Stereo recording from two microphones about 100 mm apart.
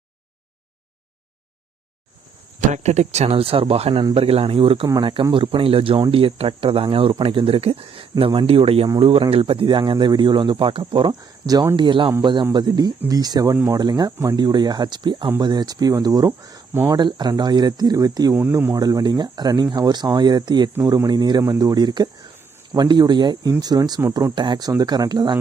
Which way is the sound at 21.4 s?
35° right (ahead or behind).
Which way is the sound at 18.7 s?
35° right (ahead or behind).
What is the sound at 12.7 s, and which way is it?
Speech, 40° right (ahead or behind).